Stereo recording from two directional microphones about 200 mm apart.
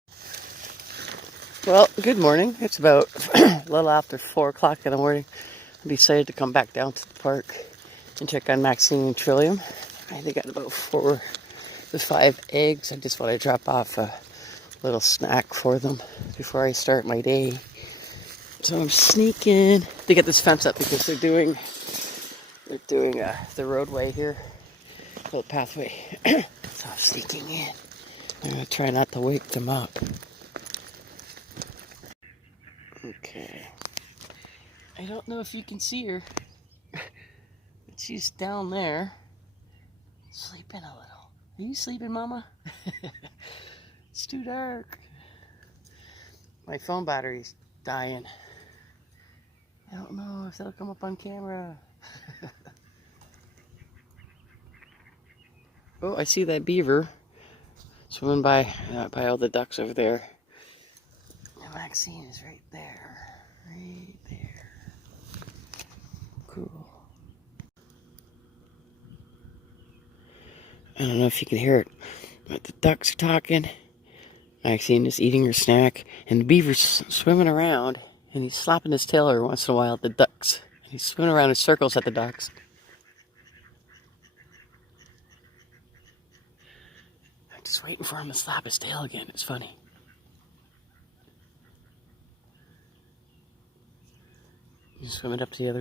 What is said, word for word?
Well, good morning. It's about a little after four o'clock in the morning. I decided to come back down to the park and check on Maxine and Trillium. I think I got about four to five eggs. I just want to drop off a little snack for them before I start my day. So I'm sneaking to get this fence up because they're doing they're doing uh, the roadway here, little pathway. So I'm sneaking in. I'm gonna try not to wake them up. Okay. I don't know if you can see her, but she's down there, sleeping a little. Are you sleeping, Mama? It's too dark. My phone battery's dying. I don't know if that'll come up on camera. Oh, I see that beaver swimming by uh, by all the ducks over there. And Maxine is right there, right there. Cool. I don't know if you can hear it, but the ducks are talking. Maxine is eating her snack, and the beaver's swimming around, and he's slapping his tail every once in a while at the ducks. And he's swimming around in circles at the ducks. I'm just waiting for him to slap his tail again. It's funny. He's swimming up to the other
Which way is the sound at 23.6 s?
10° left (ahead or behind).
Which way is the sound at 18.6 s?
25° left (ahead or behind).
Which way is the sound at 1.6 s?
10° left (ahead or behind).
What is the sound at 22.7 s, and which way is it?
Speech, 20° left (ahead or behind).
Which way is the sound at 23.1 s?
Centre (ahead or behind).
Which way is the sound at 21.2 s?
40° left (ahead or behind).